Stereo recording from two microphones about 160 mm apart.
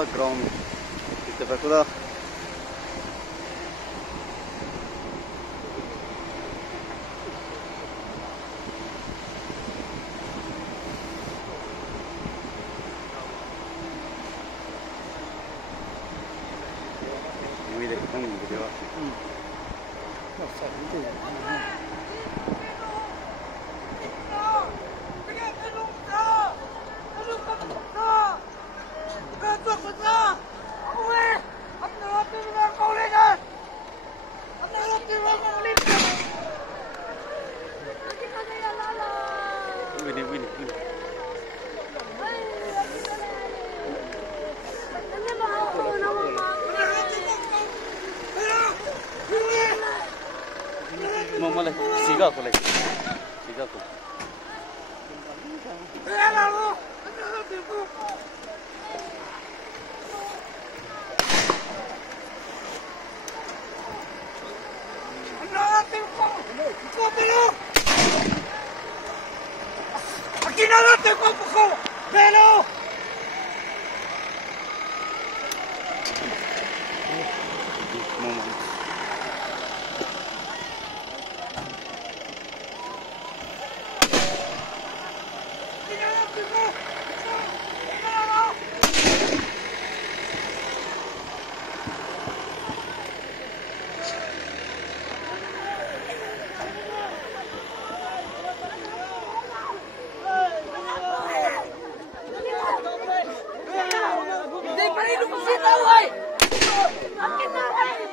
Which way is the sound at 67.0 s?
45° left (ahead or behind).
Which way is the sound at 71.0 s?
20° left (ahead or behind).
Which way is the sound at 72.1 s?
50° left (ahead or behind).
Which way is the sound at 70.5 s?
5° left (ahead or behind).